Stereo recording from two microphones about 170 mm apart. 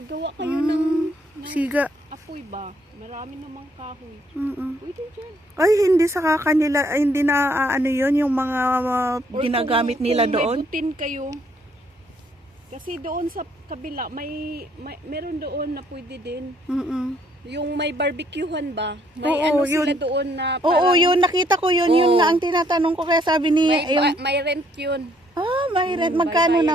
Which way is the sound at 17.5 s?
90° right.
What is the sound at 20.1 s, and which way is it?
Speech, 85° right.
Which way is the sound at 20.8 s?
30° right (ahead or behind).